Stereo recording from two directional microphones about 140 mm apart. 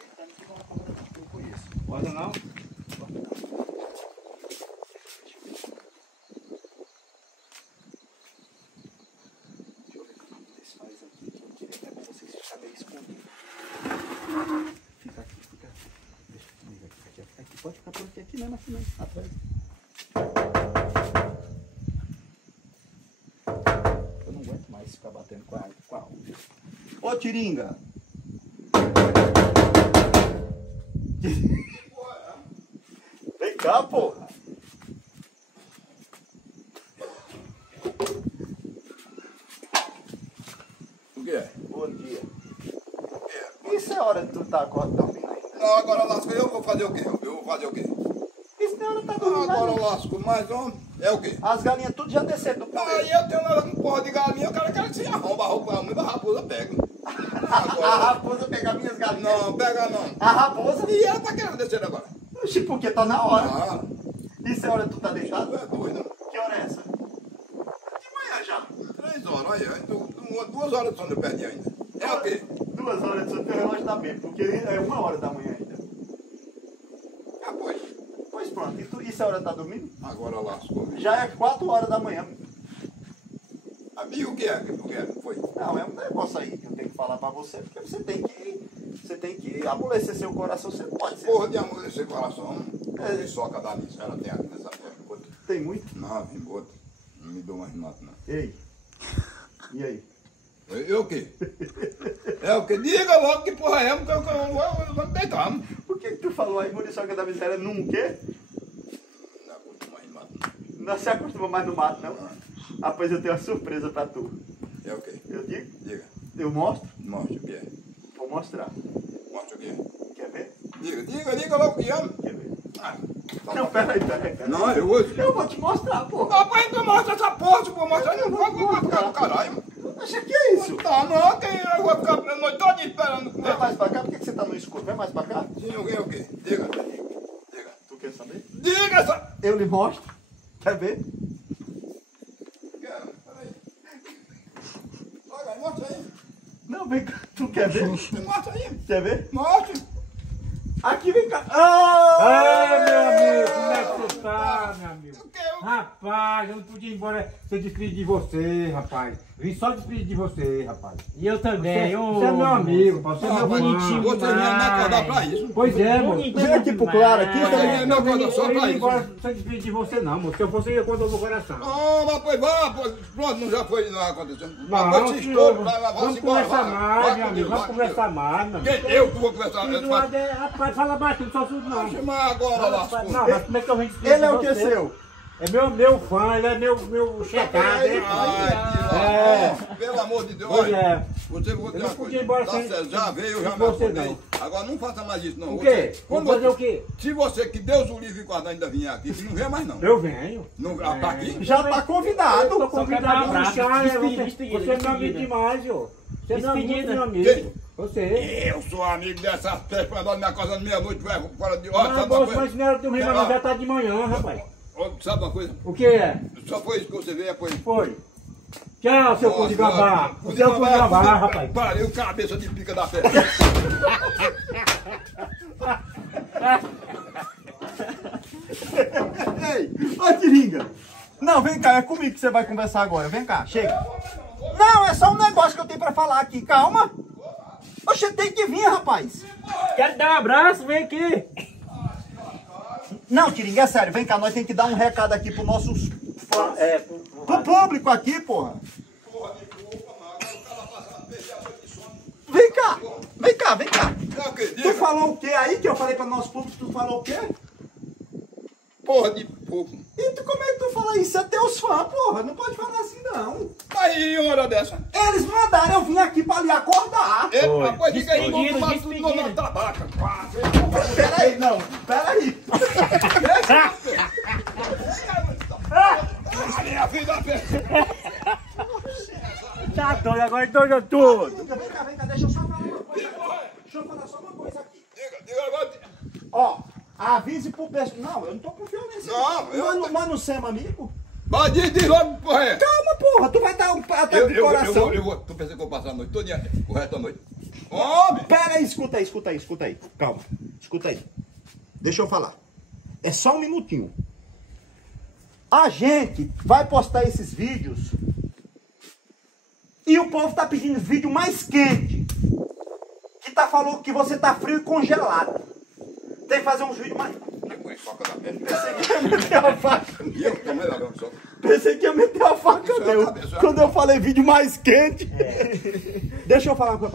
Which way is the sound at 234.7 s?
Centre (ahead or behind).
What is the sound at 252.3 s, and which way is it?
Speech, 5° right (ahead or behind).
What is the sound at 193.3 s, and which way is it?
Speech, 10° right (ahead or behind).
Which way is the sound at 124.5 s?
10° right (ahead or behind).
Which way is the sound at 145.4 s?
25° right (ahead or behind).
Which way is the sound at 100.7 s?
20° right (ahead or behind).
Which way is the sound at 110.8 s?
Centre (ahead or behind).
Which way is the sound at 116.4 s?
Centre (ahead or behind).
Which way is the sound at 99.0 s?
20° right (ahead or behind).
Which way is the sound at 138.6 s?
35° right (ahead or behind).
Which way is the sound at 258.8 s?
5° right (ahead or behind).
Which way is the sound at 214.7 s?
5° right (ahead or behind).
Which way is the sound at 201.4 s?
Centre (ahead or behind).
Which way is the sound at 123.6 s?
Centre (ahead or behind).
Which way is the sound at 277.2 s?
80° right.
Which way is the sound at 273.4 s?
65° left (ahead or behind).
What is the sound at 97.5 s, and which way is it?
Speech, 20° right (ahead or behind).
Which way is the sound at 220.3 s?
5° right (ahead or behind).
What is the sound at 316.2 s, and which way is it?
Speech, 5° right (ahead or behind).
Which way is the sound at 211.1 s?
10° right (ahead or behind).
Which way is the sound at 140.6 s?
5° right (ahead or behind).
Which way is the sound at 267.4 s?
5° right (ahead or behind).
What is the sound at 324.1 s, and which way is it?
Speech, 70° right (ahead or behind).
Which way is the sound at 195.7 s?
10° right (ahead or behind).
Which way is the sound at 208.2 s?
20° right (ahead or behind).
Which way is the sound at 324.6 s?
80° right.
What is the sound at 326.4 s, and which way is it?
Speech, centre (ahead or behind).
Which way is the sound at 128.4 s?
Centre (ahead or behind).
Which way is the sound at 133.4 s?
Centre (ahead or behind).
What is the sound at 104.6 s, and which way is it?
Speech, 15° right (ahead or behind).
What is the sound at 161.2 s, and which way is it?
Speech, 5° right (ahead or behind).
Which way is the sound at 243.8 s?
15° right (ahead or behind).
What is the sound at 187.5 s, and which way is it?
A man's voice, 5° right (ahead or behind).